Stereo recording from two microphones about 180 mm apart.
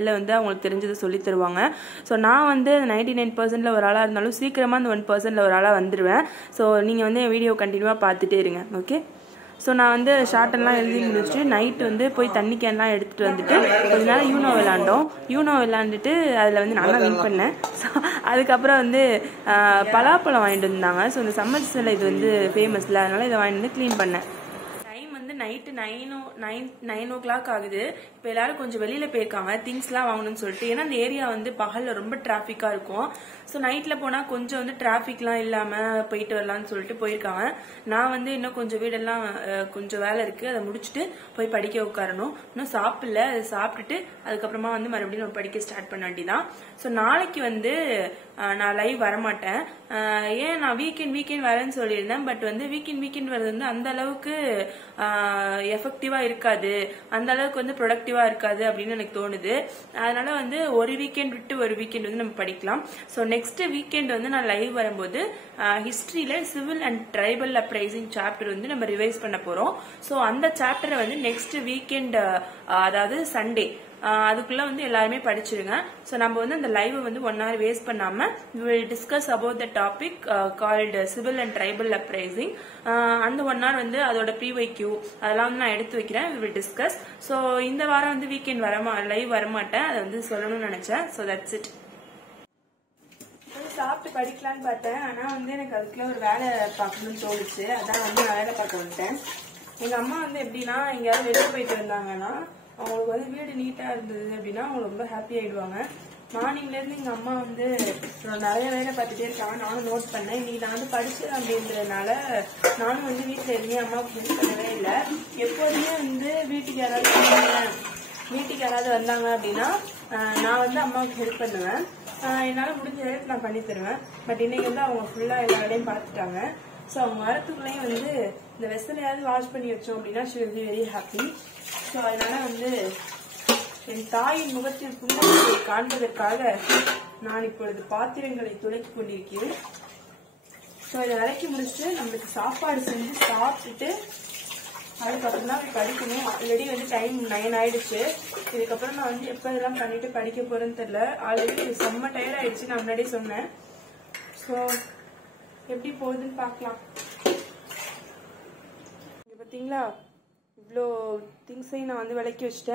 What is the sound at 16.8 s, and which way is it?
A woman's voice, 30° right (ahead or behind).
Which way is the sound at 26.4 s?
Centre (ahead or behind).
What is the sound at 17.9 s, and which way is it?
A woman's voice, 10° right (ahead or behind).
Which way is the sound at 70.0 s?
Centre (ahead or behind).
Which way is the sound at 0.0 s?
5° right (ahead or behind).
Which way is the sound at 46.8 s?
Centre (ahead or behind).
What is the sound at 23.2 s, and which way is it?
Speech, 10° right (ahead or behind).